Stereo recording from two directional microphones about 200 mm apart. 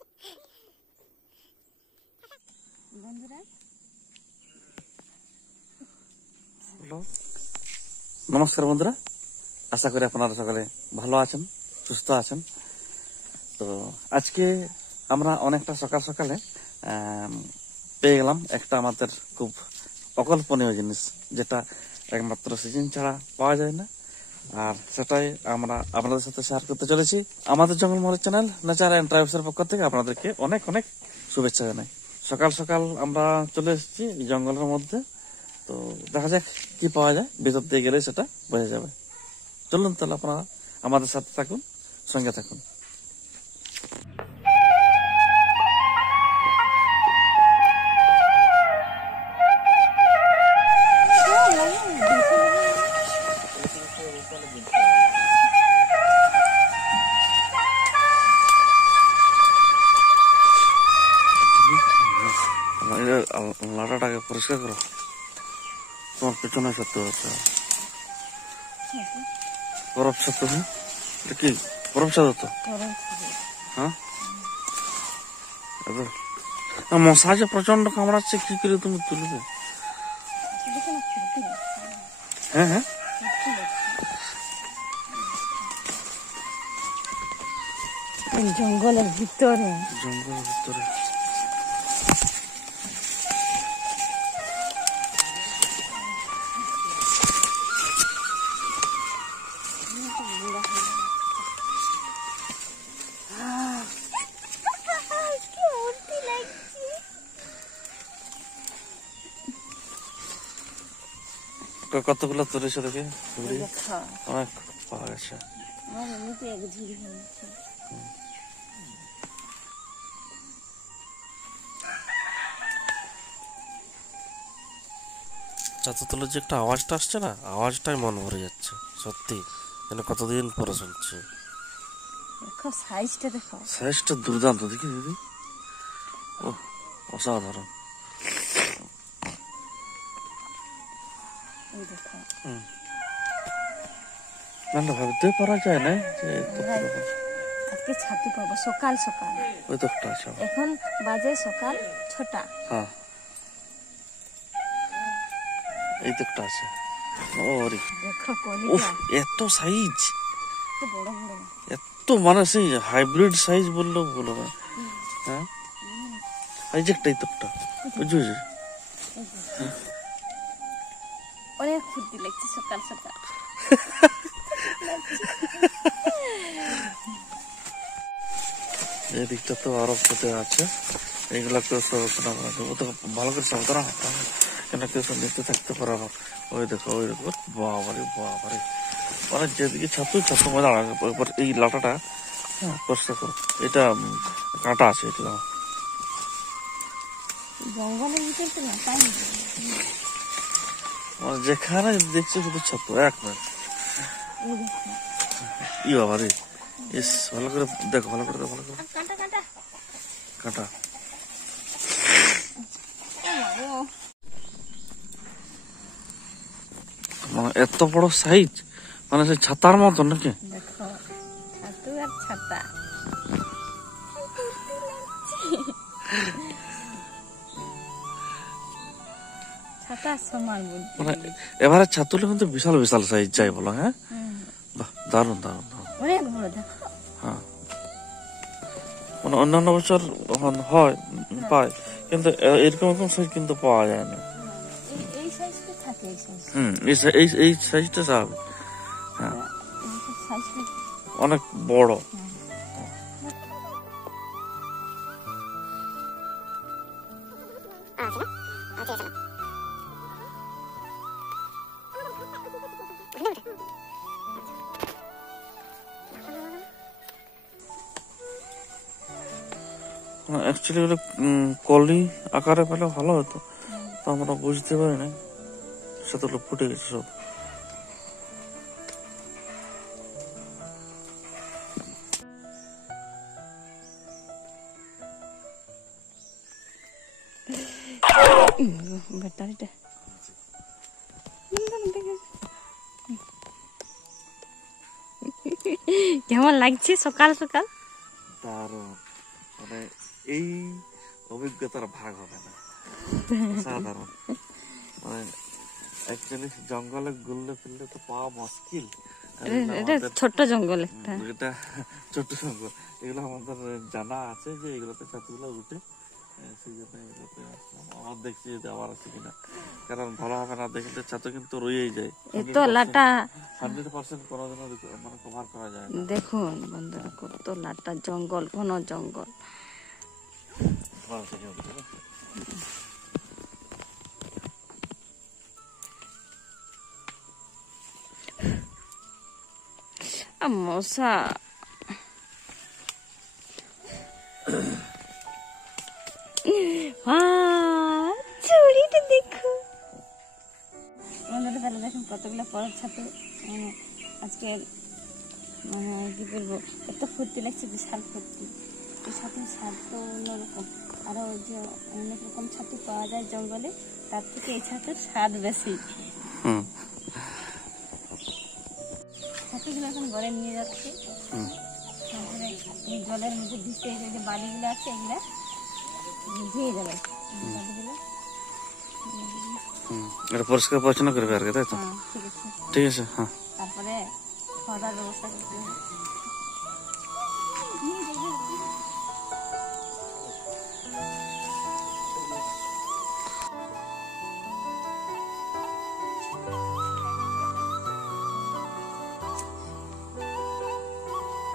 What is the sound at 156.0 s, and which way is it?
Speech, centre (ahead or behind).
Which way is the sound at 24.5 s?
15° right (ahead or behind).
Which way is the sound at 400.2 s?
Centre (ahead or behind).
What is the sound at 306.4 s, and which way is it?
Speech, centre (ahead or behind).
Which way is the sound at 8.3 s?
10° right (ahead or behind).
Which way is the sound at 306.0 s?
20° left (ahead or behind).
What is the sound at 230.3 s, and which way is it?
Speech, 15° right (ahead or behind).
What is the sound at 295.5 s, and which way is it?
Speech, centre (ahead or behind).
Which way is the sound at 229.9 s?
Centre (ahead or behind).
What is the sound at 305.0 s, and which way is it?
Music, 15° left (ahead or behind).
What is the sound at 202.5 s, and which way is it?
Speech, 25° right (ahead or behind).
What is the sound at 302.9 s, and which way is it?
Speech, 15° right (ahead or behind).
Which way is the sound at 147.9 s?
5° left (ahead or behind).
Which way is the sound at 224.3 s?
5° left (ahead or behind).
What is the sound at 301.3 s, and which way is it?
Speech, 5° right (ahead or behind).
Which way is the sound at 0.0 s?
Centre (ahead or behind).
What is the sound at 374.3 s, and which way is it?
Speech, 10° right (ahead or behind).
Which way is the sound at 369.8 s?
20° right (ahead or behind).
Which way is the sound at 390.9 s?
Centre (ahead or behind).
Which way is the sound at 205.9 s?
Centre (ahead or behind).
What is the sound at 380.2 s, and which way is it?
Speech, centre (ahead or behind).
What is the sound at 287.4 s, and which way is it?
Cough, centre (ahead or behind).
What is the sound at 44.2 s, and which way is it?
Music, centre (ahead or behind).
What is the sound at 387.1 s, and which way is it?
Music, centre (ahead or behind).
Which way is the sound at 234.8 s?
Centre (ahead or behind).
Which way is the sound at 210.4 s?
5° right (ahead or behind).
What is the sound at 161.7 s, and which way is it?
Speech, centre (ahead or behind).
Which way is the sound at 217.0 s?
Centre (ahead or behind).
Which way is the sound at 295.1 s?
Centre (ahead or behind).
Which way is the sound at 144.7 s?
Centre (ahead or behind).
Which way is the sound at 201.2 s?
Centre (ahead or behind).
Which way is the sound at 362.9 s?
15° right (ahead or behind).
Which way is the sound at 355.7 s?
20° right (ahead or behind).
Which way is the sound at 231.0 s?
Centre (ahead or behind).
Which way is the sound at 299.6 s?
5° right (ahead or behind).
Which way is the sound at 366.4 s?
Centre (ahead or behind).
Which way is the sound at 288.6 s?
5° left (ahead or behind).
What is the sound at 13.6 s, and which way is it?
Speech, 5° right (ahead or behind).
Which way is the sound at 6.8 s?
Centre (ahead or behind).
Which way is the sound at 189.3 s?
Centre (ahead or behind).